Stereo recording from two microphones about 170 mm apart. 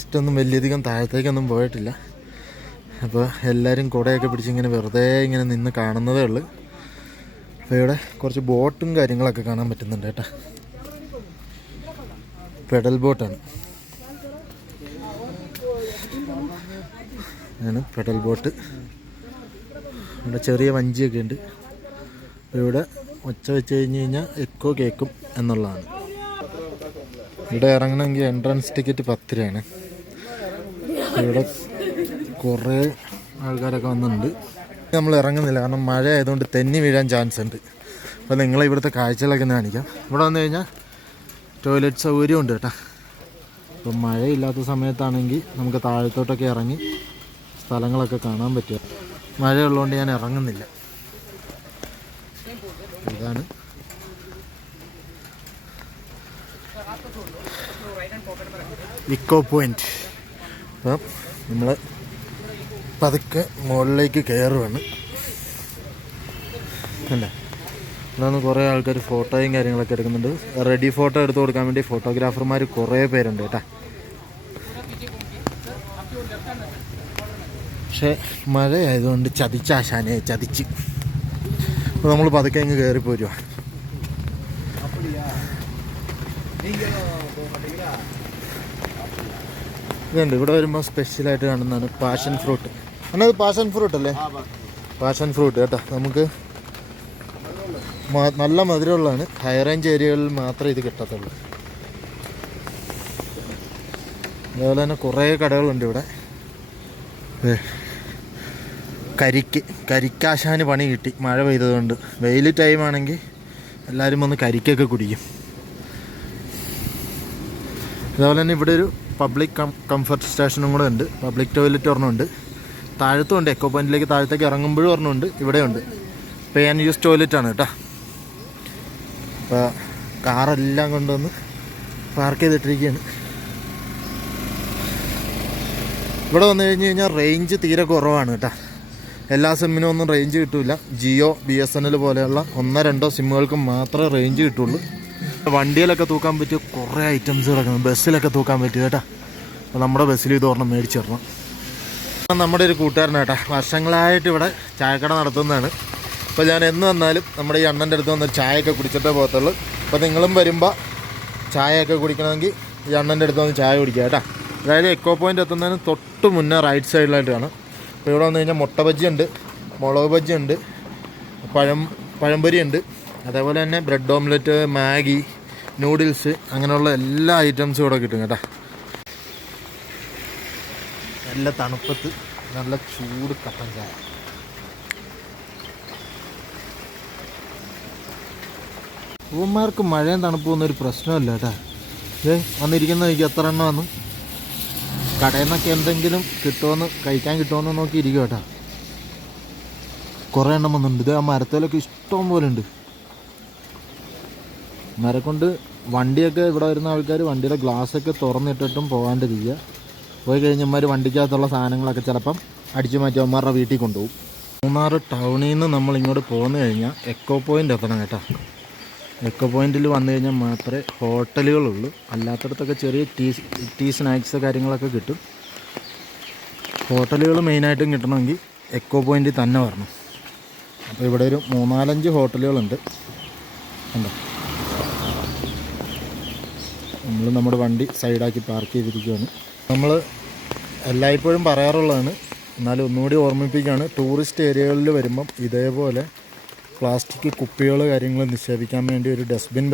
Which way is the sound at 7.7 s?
20° right (ahead or behind).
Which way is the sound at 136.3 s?
25° right (ahead or behind).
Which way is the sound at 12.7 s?
20° right (ahead or behind).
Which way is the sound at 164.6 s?
10° right (ahead or behind).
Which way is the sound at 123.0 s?
5° left (ahead or behind).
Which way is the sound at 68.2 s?
5° right (ahead or behind).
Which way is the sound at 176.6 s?
20° right (ahead or behind).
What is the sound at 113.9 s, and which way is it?
Speech, 5° right (ahead or behind).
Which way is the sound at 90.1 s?
10° right (ahead or behind).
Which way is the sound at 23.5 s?
15° right (ahead or behind).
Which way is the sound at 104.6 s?
10° right (ahead or behind).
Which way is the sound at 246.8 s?
15° right (ahead or behind).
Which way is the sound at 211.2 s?
25° right (ahead or behind).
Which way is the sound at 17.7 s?
15° right (ahead or behind).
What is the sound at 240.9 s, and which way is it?
Speech, 10° right (ahead or behind).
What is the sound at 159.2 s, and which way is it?
Speech, 15° right (ahead or behind).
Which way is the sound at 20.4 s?
15° right (ahead or behind).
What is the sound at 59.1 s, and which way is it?
Speech, 10° right (ahead or behind).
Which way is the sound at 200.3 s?
5° right (ahead or behind).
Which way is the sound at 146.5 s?
10° left (ahead or behind).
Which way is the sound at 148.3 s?
15° left (ahead or behind).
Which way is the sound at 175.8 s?
35° right (ahead or behind).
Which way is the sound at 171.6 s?
10° right (ahead or behind).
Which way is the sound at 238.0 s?
5° right (ahead or behind).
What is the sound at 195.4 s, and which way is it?
Speech, 5° right (ahead or behind).